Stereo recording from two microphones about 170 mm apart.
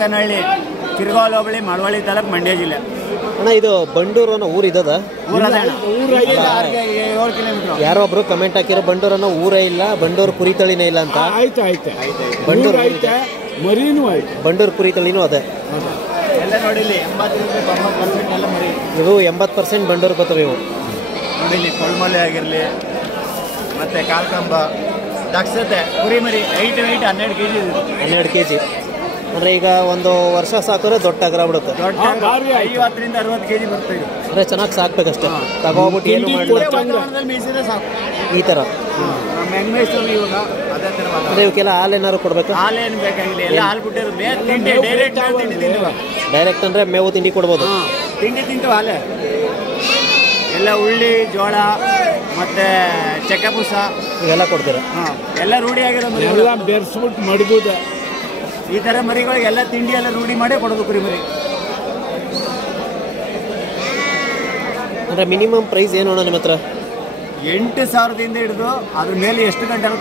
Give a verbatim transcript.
ಹಳ್ಳಿ ಕಿರ್ಗಾಲ್ ಹೋಬಳಿ ಮಳವಳ್ಳಿ ತಾಲೂಕು ಮಂಡ್ಯ ಜಿಲ್ಲೆ ಅಣ್ಣ. ಇದು ಬಂಡೂರು ಅನ್ನೋ ಊರು ಇದ್ದದ? ಯಾರೋ ಒಬ್ರು ಕಮೆಂಟ್ ಹಾಕಿರೋ ಬಂಡೂರು ಅನ್ನೋ ಊರೇ ಇಲ್ಲ, ಬಂಡೂರು ಕುರಿ ತಳಿನೇ ಇಲ್ಲ ಅಂತ. ಆಯ್ತು ಆಯ್ತು ಬಂಡೂರು ಐತೆ, ಮರಿನೂ ಆಯ್ತು, ಬಂಡೂರು ಕುರಿ ತಳಿನೂ ಅದೇ. ಇದು ಎಂಬತ್ತು ಪರ್ಸೆಂಟ್ ಬಂಡೂರು ಬರ್ತವೆ ಇವು. ನೋಡಿ ಕೊಳ್ಮಲೆ ಆಗಿರಲಿ ಮತ್ತೆ ಕಾಲ್ಕಂಬ ದಕ್ಷತೆ ಕುರಿ ಮರಿ ಐಟ್ ವೈಟ್ ಹನ್ನೆರಡು ಕೆ ಜಿ ಹನ್ನೆರಡು ಕೆ ಜಿ ಅಂದರೆ ಈಗ ಒಂದು ವರ್ಷ ಸಾಕಿದ್ರೆ ದೊಡ್ಡ ಅಗ್ರ ಬಿಡುತ್ತೆ. ಐವತ್ತರಿಂದ ಅರವತ್ತು ಕೆ ಜಿ ಬರ್ತದೆ. ಅಂದರೆ ಚೆನ್ನಾಗಿ ಸಾಕ್ಬೇಕಷ್ಟೇ, ತಗೋಬಿಟ್ಟು ಏನು ಮಾಡಿ ಸಾಕು ಈ ಥರ. ಅಂದರೆ ಇವಕ್ಕೆಲ್ಲ ಹಾಲು ಏನಾದ್ರು ಕೊಡ್ಬೇಕು? ಹಾಲೇನು ಬೇಕಾಗಿಲ್ಲ, ಎಲ್ಲ ಹಾಲು ಬಿಟ್ಟಿರೋದು ಡೈರೆಕ್ಟ್ ಅಂದರೆ ಮೇವು ತಿಂಡಿ ಕೊಡ್ಬೋದು. ತಿಂಡಿ ತಿಂತು ಹಾಲೆ ಎಲ್ಲ ಉಳ್ಳಿ ಜೋಳ ಮತ್ತೆ ಚಕ್ಕಪುಸ ಇವೆಲ್ಲ ಕೊಡ್ತೀರಾ? ಹಾಂ, ಎಲ್ಲ ರೂಢಿ ಆಗಿರೋ ಎಲ್ಲ ಬೆರೆಸ್ಬಿಟ್ಟು ಮಡಗೋದು. ಈ ಥರ ಮರಿಗಳಿಗೆಲ್ಲ ತಿಂಡಿ ಎಲ್ಲ ರೂಢಿ ಮಾಡೇ ಕೊಡೋದು ಕುರಿ ಮರಿ. ಅಂದರೆ ಮಿನಿಮಮ್ ಪ್ರೈಸ್ ಏನು ಅಣ್ಣ ನಿಮ್ಮ ಹತ್ರ? ಎಂಟು ಸಾವಿರದಿಂದ ಹಿಡಿದು ಅದ್ರ ಮೇಲೆ ಎಷ್ಟು ಗಂಟೆ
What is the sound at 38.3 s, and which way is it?
Speech, 20° right (ahead or behind).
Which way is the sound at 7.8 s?
20° right (ahead or behind).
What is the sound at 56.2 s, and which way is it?
Speech, 45° left (ahead or behind).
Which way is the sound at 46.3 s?
25° right (ahead or behind).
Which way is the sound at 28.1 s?
20° right (ahead or behind).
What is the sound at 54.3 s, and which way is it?
Speech, 15° right (ahead or behind).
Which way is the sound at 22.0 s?
15° left (ahead or behind).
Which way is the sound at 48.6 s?
15° left (ahead or behind).